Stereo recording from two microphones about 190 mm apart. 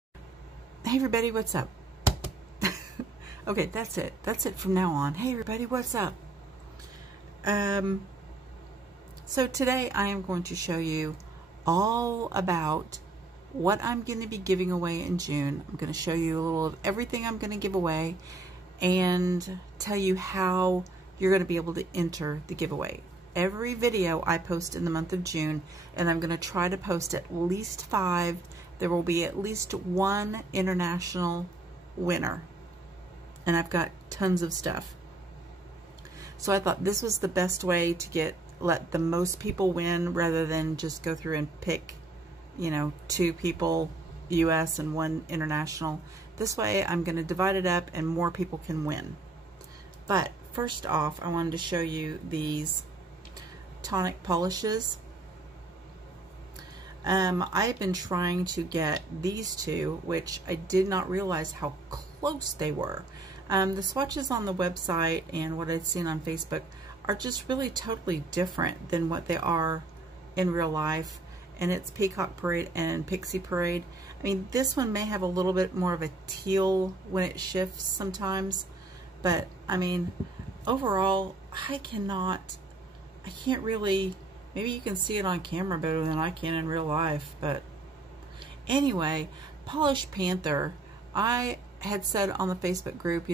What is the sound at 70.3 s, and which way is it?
A woman's voice, 20° right (ahead or behind).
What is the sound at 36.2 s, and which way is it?
Speech, 15° right (ahead or behind).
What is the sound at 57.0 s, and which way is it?
Speech, 20° right (ahead or behind).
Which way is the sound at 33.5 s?
15° right (ahead or behind).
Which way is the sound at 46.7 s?
15° right (ahead or behind).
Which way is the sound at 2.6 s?
15° right (ahead or behind).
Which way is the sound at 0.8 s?
20° right (ahead or behind).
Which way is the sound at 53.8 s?
20° right (ahead or behind).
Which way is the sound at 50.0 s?
20° right (ahead or behind).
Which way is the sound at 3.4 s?
15° right (ahead or behind).